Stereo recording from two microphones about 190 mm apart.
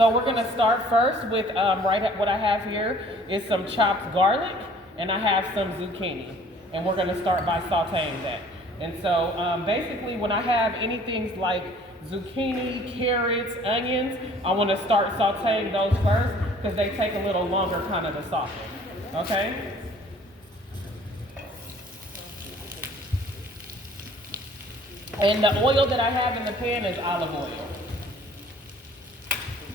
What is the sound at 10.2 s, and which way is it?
A woman's voice, 25° right (ahead or behind).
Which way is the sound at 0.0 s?
30° right (ahead or behind).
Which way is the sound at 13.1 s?
30° right (ahead or behind).